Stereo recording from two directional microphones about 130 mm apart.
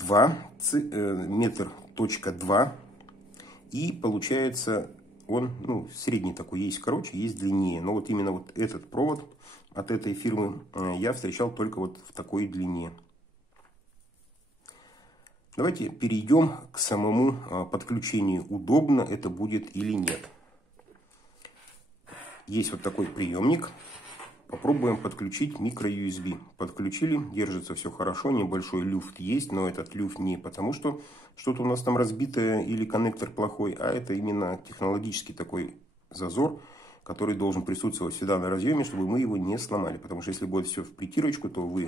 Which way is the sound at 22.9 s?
35° left (ahead or behind).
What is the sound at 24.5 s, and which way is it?
Speech, 20° left (ahead or behind).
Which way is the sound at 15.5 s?
30° left (ahead or behind).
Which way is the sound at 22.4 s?
25° left (ahead or behind).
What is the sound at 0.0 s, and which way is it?
Speech, 25° left (ahead or behind).